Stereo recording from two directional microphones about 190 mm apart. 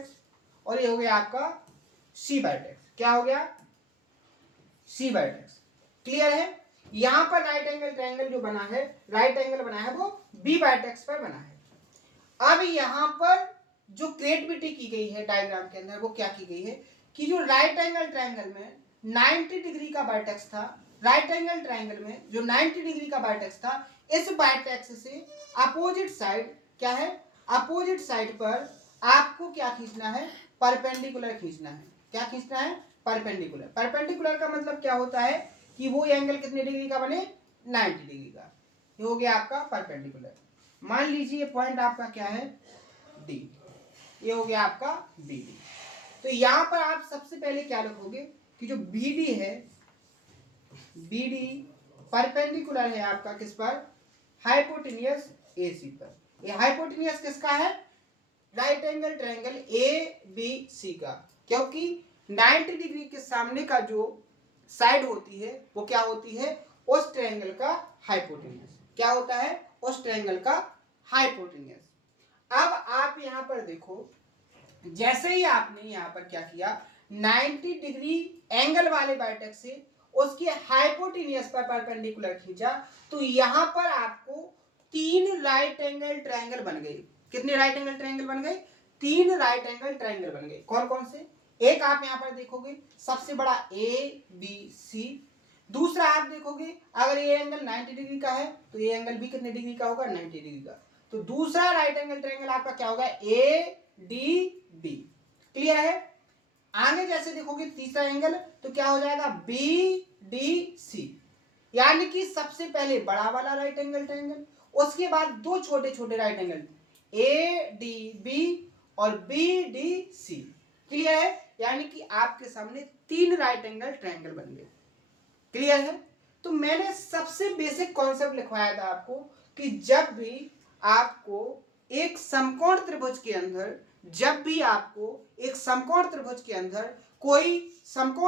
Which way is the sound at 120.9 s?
20° right (ahead or behind).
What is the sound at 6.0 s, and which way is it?
A woman's voice, 15° right (ahead or behind).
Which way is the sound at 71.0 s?
20° right (ahead or behind).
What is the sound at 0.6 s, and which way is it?
A woman's voice, 15° right (ahead or behind).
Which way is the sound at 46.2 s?
15° right (ahead or behind).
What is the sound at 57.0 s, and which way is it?
A woman's voice, 20° right (ahead or behind).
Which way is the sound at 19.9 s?
20° right (ahead or behind).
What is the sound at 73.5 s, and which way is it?
A woman's voice, 15° right (ahead or behind).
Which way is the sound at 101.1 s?
20° right (ahead or behind).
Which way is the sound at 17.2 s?
20° right (ahead or behind).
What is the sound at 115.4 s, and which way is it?
Speech, 20° right (ahead or behind).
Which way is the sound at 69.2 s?
25° right (ahead or behind).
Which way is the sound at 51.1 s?
15° right (ahead or behind).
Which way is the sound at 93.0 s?
20° right (ahead or behind).